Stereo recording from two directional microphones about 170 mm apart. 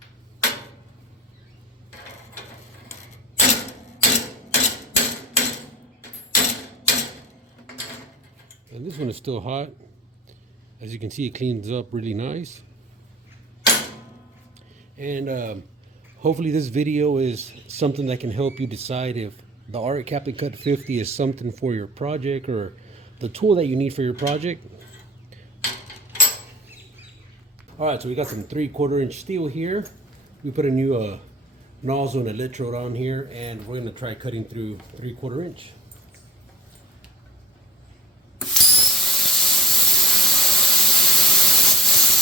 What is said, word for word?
And this one is still hot. As you can see, it cleans up really nice. And um, hopefully this video is something that can help you decide if the Art Captain Cut fifty is something for your project or the tool that you need for your project. Alright, so we got some three quarter inch steel here. We put a new uh, nozzle and electrode on here, and we're going to try cutting through three quarter inch.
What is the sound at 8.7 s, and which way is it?
Speech, 35° right (ahead or behind).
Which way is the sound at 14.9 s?
50° right (ahead or behind).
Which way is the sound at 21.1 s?
40° right (ahead or behind).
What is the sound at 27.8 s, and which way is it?
Speech, 40° right (ahead or behind).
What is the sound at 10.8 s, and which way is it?
Speech, 45° right (ahead or behind).